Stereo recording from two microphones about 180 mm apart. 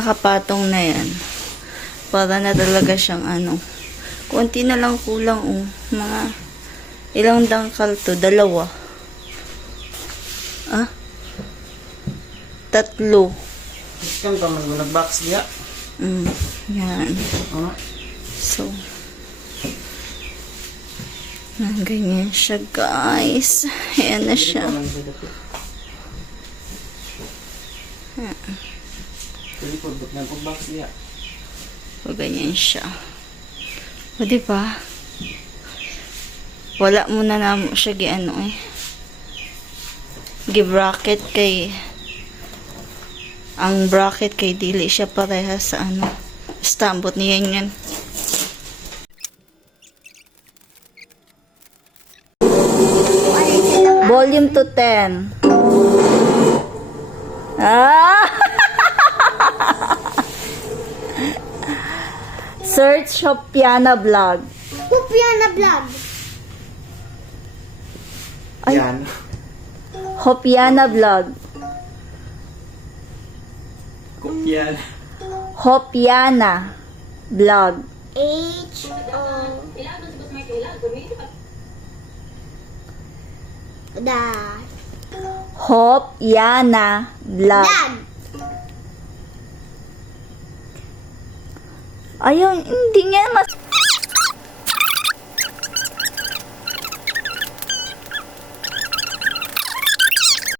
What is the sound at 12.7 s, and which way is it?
Speech, 10° left (ahead or behind).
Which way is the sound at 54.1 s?
15° right (ahead or behind).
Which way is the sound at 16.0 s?
15° left (ahead or behind).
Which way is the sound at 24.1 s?
20° left (ahead or behind).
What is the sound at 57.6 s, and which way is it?
Giggle, 10° right (ahead or behind).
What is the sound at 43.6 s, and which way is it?
A woman's voice, 5° left (ahead or behind).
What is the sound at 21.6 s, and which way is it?
Speech, 10° left (ahead or behind).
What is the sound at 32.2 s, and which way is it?
Speech, 5° left (ahead or behind).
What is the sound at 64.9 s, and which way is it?
A child's voice, 60° right (ahead or behind).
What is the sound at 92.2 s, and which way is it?
Dog, 10° right (ahead or behind).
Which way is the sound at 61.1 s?
20° right (ahead or behind).